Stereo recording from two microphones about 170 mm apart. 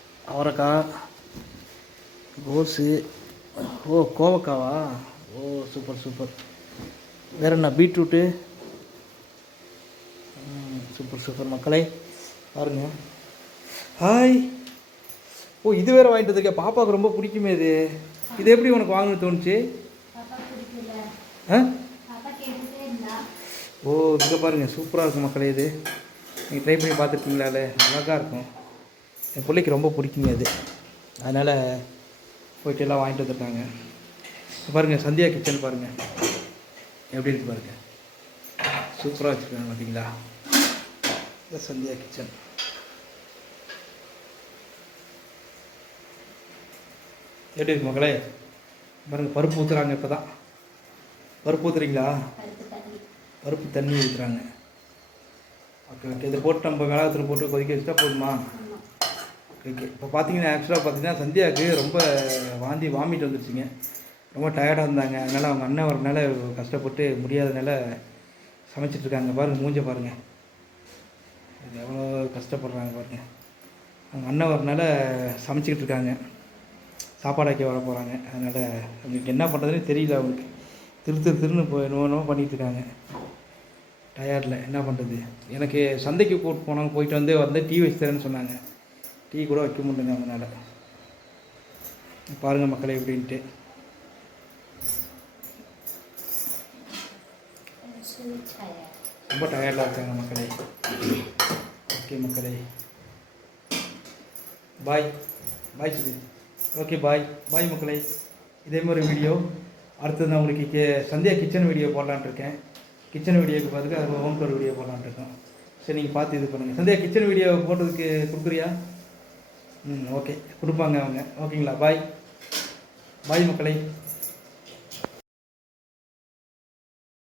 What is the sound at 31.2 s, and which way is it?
Speech, 20° left (ahead or behind).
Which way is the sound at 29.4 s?
10° left (ahead or behind).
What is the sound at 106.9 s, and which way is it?
A man's voice, 10° left (ahead or behind).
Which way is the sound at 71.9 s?
5° left (ahead or behind).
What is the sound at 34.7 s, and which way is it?
Speech, 5° left (ahead or behind).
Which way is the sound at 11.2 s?
15° left (ahead or behind).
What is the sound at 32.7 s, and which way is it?
Speech, 10° left (ahead or behind).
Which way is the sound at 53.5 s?
5° left (ahead or behind).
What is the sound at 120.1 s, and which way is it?
A man's voice, 10° left (ahead or behind).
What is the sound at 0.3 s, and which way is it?
A man's voice, 10° left (ahead or behind).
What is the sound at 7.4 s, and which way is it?
Speech, 20° left (ahead or behind).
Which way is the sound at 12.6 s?
25° left (ahead or behind).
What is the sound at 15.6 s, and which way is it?
A man's voice, 15° left (ahead or behind).